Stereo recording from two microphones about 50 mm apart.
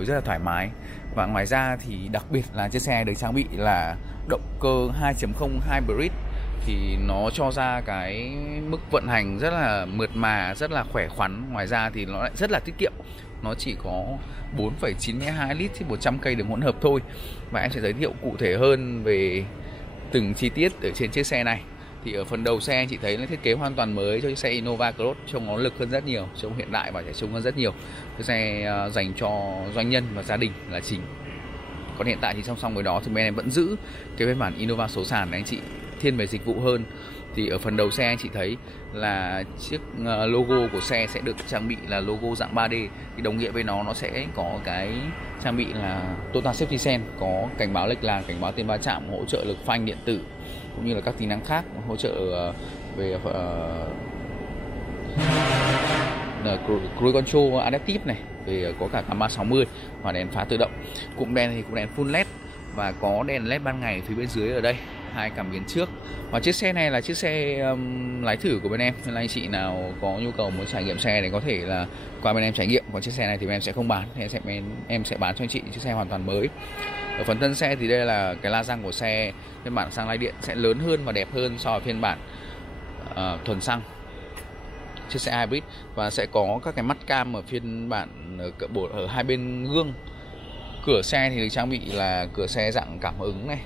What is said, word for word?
rất là thoải mái. Và ngoài ra thì đặc biệt là chiếc xe được trang bị là động cơ hai chấm không Hybrid, thì nó cho ra cái mức vận hành rất là mượt mà, rất là khỏe khoắn. Ngoài ra thì nó lại rất là tiết kiệm, nó chỉ có bốn phẩy chín mươi hai lít trên một trăm cây đường hỗn hợp thôi. Và em sẽ giới thiệu cụ thể hơn về từng chi tiết ở trên chiếc xe này. Thì ở phần đầu xe anh chị thấy là thiết kế hoàn toàn mới cho chiếc xe Innova Cross, trông nó lực hơn rất nhiều, trông hiện đại và trẻ trung hơn rất nhiều. Cái xe dành cho doanh nhân và gia đình là chính. Còn hiện tại thì song song với đó thì bên em vẫn giữ cái phiên bản Innova số sàn này anh chị, thiên về dịch vụ hơn. Thì ở phần đầu xe anh chị thấy là chiếc logo của xe sẽ được trang bị là logo dạng ba D, thì đồng nghĩa với nó nó sẽ có cái trang bị là Total Safety Sense, có cảnh báo lệch lạc, cảnh báo tiền va chạm, hỗ trợ lực phanh điện tử cũng như là các tính năng khác hỗ trợ về uh, Cruise Control Adaptive này, về có cả cam ba sáu mươi và đèn pha tự động. Cụm đèn thì cụm đèn full led và có đèn led ban ngày phía bên dưới ở đây, hai cảm biến trước. Và chiếc xe này là chiếc xe um, lái thử của bên em, nên là anh chị nào có nhu cầu muốn trải nghiệm xe thì có thể là qua bên em trải nghiệm. Còn chiếc xe này thì bên em sẽ không bán, thì em sẽ, em sẽ bán cho anh chị chiếc xe hoàn toàn mới. Ở phần thân xe thì đây là cái la răng của xe phiên bản xăng lai điện sẽ lớn hơn và đẹp hơn so với phiên bản uh, thuần xăng chiếc xe hybrid, và sẽ có các cái mắt cam ở phiên bản ở, ở hai bên gương. Cửa xe thì được trang bị là cửa xe dạng cảm ứng này,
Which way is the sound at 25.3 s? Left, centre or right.
Left.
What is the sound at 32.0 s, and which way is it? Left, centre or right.
Speech, left.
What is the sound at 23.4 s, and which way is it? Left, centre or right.
Speech, centre.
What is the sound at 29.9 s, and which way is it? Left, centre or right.
Speech, left.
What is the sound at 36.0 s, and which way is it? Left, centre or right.
Speech, left.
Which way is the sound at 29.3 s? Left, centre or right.
Centre.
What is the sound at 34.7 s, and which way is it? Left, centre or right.
Speech, centre.